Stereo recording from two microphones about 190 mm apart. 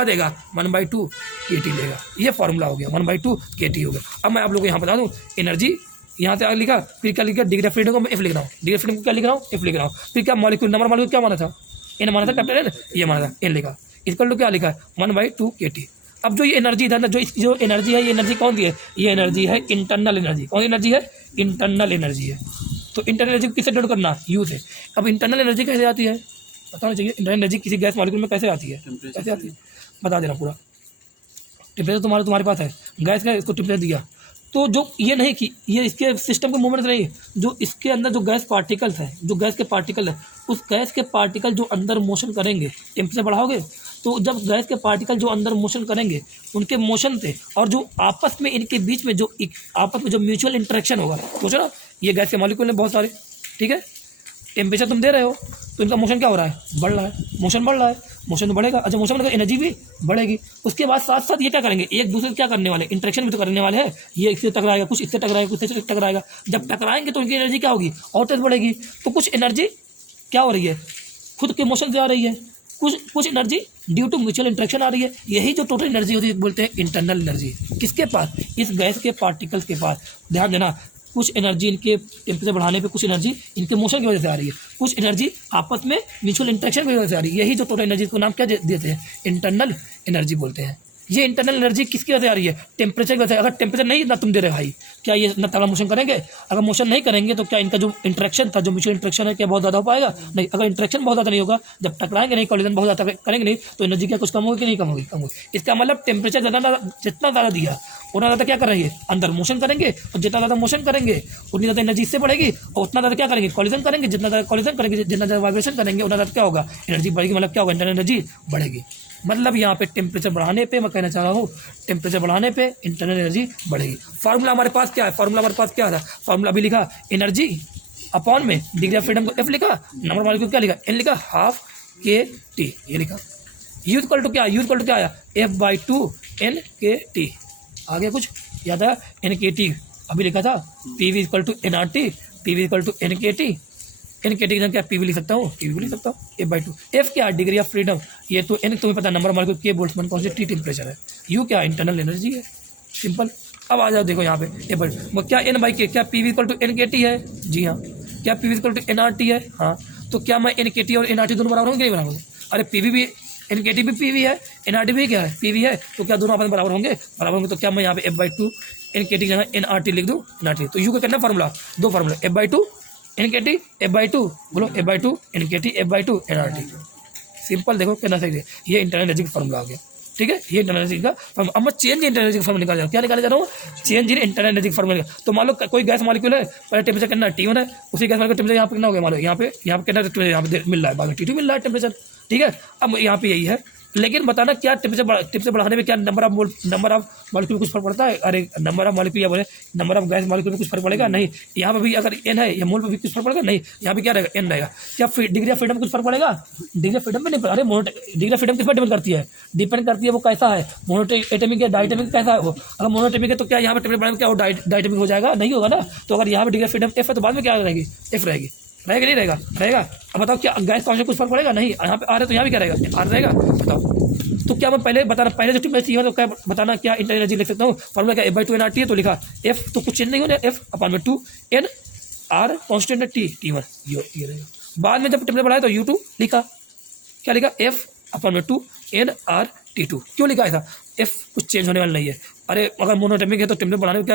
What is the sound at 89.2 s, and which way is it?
Speech, 45° right (ahead or behind).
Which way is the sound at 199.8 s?
45° right (ahead or behind).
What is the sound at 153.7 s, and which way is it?
Speech, 55° right (ahead or behind).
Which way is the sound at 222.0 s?
45° right (ahead or behind).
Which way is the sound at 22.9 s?
40° right (ahead or behind).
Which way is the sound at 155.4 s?
50° right (ahead or behind).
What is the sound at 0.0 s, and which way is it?
Speech, 60° right (ahead or behind).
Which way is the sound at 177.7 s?
50° right (ahead or behind).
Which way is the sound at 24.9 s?
50° right (ahead or behind).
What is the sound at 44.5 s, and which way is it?
Speech, 30° right (ahead or behind).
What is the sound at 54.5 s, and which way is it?
Speech, 45° right (ahead or behind).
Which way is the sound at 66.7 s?
40° right (ahead or behind).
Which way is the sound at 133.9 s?
50° right (ahead or behind).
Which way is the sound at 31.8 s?
35° right (ahead or behind).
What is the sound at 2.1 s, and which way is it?
A man's voice, 45° right (ahead or behind).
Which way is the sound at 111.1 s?
40° right (ahead or behind).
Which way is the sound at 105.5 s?
45° right (ahead or behind).